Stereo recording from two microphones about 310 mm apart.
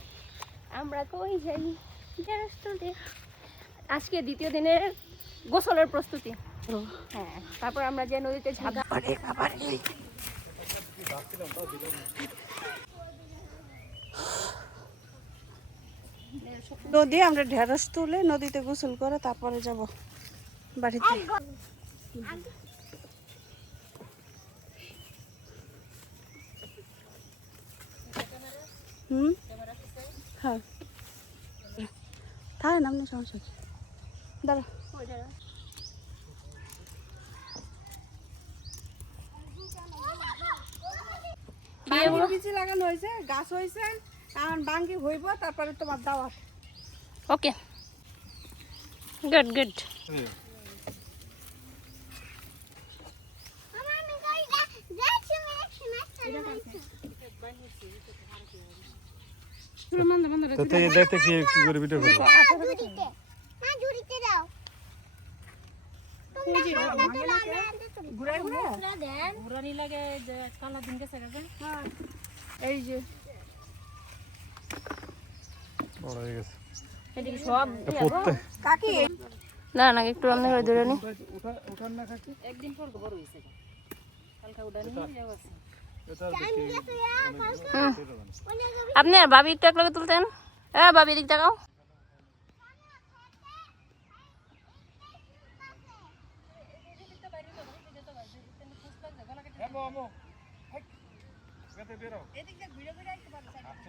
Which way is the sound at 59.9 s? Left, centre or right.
Left.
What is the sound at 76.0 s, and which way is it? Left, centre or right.
Speech, centre.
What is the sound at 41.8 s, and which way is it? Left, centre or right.
A woman's voice, centre.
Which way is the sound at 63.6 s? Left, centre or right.
Right.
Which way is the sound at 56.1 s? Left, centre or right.
Right.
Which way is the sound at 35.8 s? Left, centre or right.
Centre.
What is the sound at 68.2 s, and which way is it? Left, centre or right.
Speech, centre.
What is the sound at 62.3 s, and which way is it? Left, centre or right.
Children playing, right.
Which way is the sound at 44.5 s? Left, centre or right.
Centre.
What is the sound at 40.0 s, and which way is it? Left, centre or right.
Children playing, right.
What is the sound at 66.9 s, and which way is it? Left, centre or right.
Speech, right.